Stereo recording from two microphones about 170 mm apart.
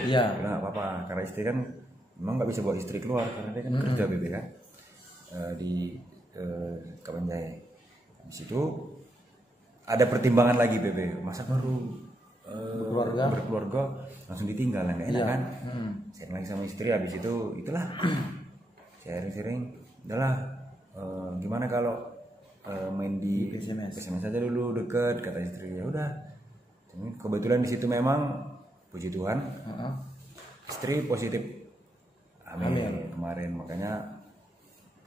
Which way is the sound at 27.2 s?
15° right (ahead or behind).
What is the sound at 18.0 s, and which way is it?
Speech, 30° left (ahead or behind).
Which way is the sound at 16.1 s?
20° right (ahead or behind).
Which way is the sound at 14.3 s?
15° right (ahead or behind).